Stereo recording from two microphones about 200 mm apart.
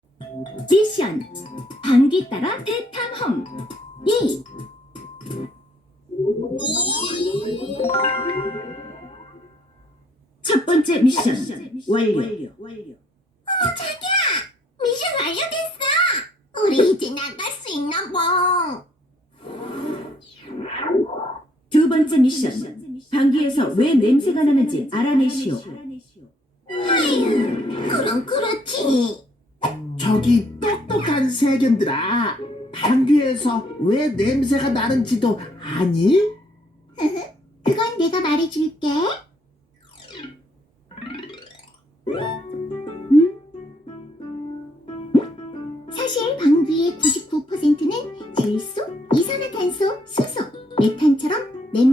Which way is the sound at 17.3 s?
25° left (ahead or behind).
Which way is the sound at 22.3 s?
25° left (ahead or behind).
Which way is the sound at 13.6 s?
25° left (ahead or behind).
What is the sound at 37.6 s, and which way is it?
A child's voice, 20° left (ahead or behind).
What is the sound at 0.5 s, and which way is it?
Speech, 20° left (ahead or behind).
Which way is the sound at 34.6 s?
25° left (ahead or behind).